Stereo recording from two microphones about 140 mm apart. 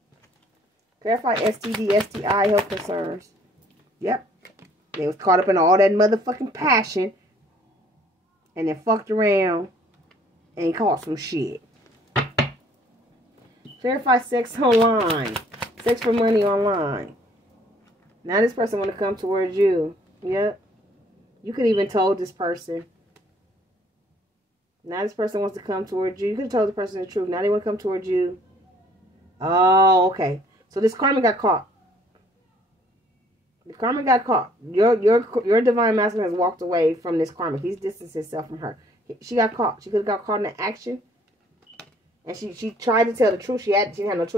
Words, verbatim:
Clarify S T D, S T I, health concerns. Yep. They was caught up in all that motherfucking passion. And then fucked around and caught some shit. Clarify sex online. Sex for money online. Now this person want to come towards you. Yep. You could even told this person. Now this person wants to come towards you. You could have told the person the truth. Now they want to come towards you. Oh, okay. So this karma got caught. The karma got caught. Your your your divine masculine has walked away from this karma. He's distanced himself from her. She got caught. She could have got caught in an action. And she, she tried to tell the truth. She had she didn't have no truth.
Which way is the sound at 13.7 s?
30° right (ahead or behind).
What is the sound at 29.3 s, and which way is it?
Speech, 25° right (ahead or behind).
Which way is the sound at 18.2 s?
25° right (ahead or behind).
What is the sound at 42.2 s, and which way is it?
Speech, 25° right (ahead or behind).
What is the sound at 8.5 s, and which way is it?
Speech, 20° right (ahead or behind).